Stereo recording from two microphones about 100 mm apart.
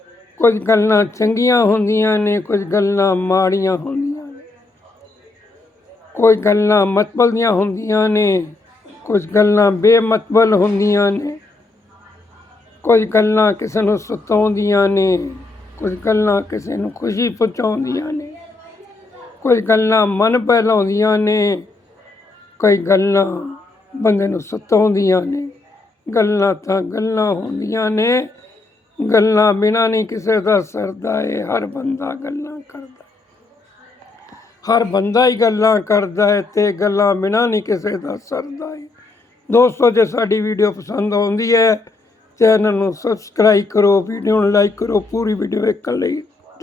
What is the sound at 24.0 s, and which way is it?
Speech, 25° left (ahead or behind).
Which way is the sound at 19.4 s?
30° left (ahead or behind).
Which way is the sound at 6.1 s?
25° left (ahead or behind).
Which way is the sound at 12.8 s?
25° left (ahead or behind).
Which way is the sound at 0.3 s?
25° left (ahead or behind).